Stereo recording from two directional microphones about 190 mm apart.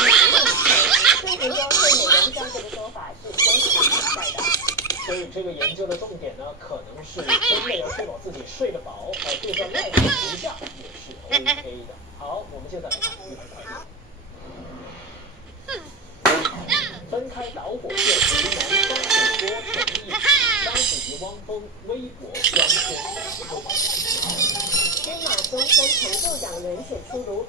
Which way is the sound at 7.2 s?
20° left (ahead or behind).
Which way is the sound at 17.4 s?
5° right (ahead or behind).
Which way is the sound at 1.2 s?
20° left (ahead or behind).